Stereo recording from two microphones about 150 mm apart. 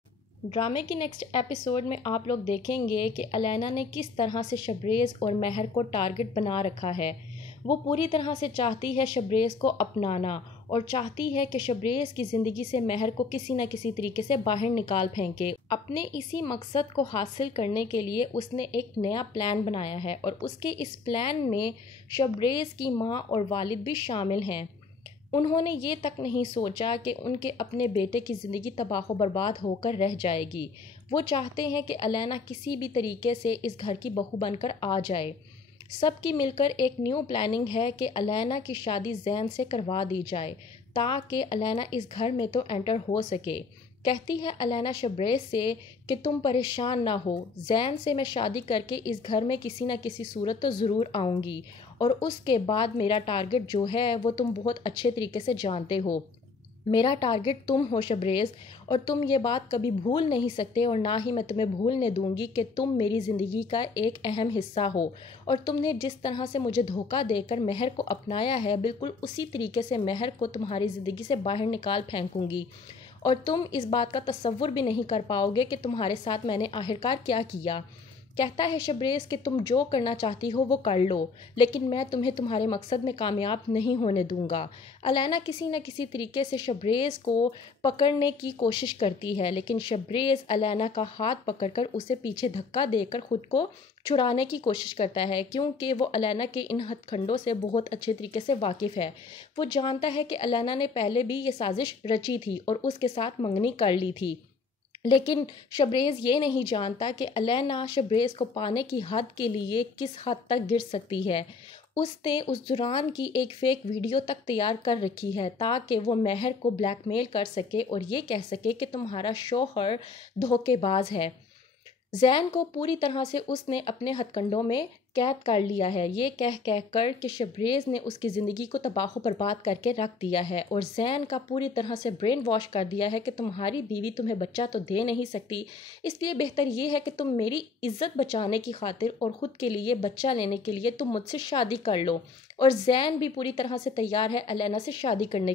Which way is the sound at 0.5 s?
40° left (ahead or behind).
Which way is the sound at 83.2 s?
35° left (ahead or behind).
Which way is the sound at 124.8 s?
30° left (ahead or behind).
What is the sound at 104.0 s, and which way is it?
Speech, 30° left (ahead or behind).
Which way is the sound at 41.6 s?
35° left (ahead or behind).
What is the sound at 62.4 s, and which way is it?
A woman's voice, 35° left (ahead or behind).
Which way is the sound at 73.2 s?
30° left (ahead or behind).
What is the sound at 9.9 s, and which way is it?
A woman's voice, 40° left (ahead or behind).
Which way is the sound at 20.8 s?
35° left (ahead or behind).